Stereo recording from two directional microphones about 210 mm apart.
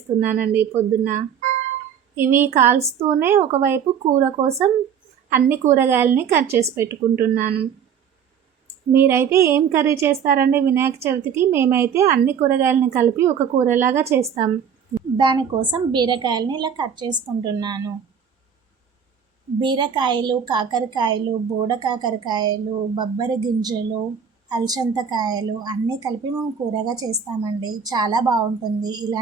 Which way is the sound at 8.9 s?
10° right (ahead or behind).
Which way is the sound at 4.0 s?
25° right (ahead or behind).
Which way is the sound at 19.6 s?
20° right (ahead or behind).